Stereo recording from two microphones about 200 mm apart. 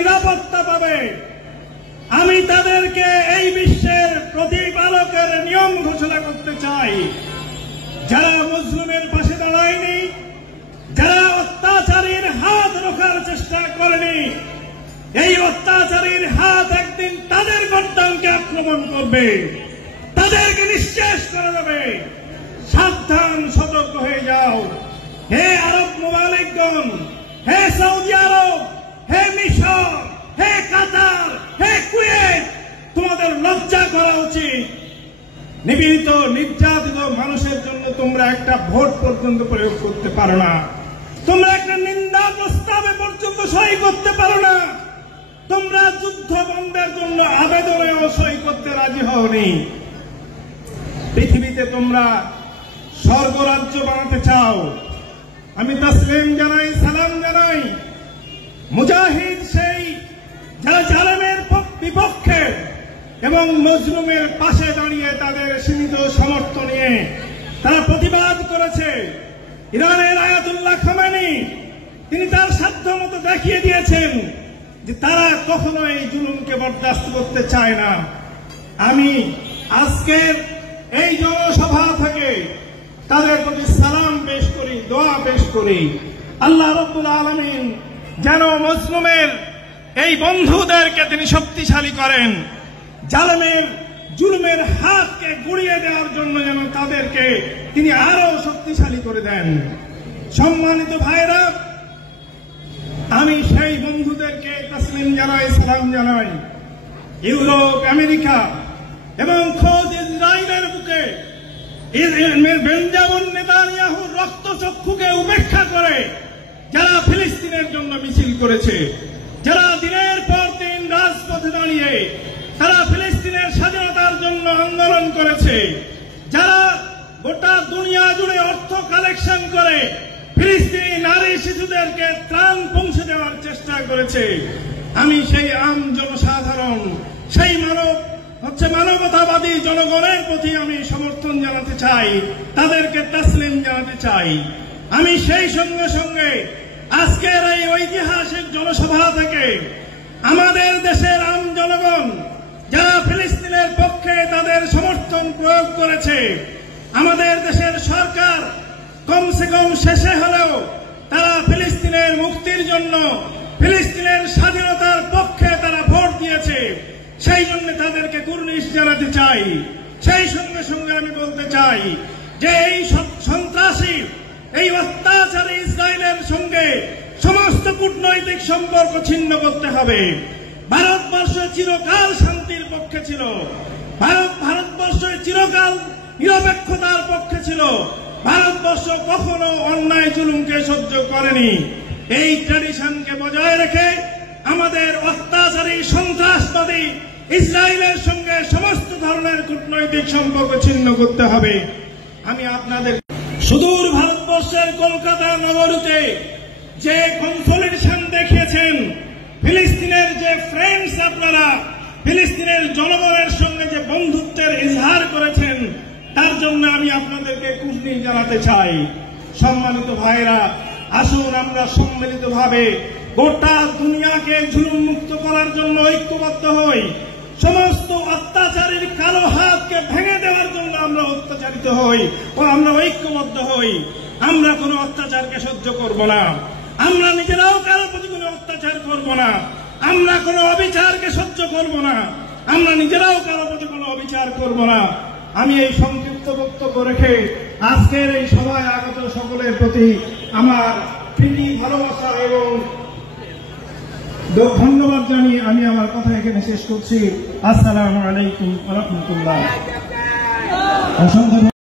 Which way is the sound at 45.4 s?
40° left (ahead or behind).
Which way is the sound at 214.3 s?
40° left (ahead or behind).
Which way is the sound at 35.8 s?
40° left (ahead or behind).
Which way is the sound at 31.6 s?
40° left (ahead or behind).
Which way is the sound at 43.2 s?
40° left (ahead or behind).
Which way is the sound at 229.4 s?
40° left (ahead or behind).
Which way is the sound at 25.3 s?
40° left (ahead or behind).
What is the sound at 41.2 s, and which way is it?
Speech, 40° left (ahead or behind).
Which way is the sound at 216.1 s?
40° left (ahead or behind).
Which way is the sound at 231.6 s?
40° left (ahead or behind).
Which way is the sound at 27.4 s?
40° left (ahead or behind).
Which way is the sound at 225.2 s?
40° left (ahead or behind).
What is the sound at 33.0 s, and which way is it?
Speech, 40° left (ahead or behind).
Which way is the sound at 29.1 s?
35° left (ahead or behind).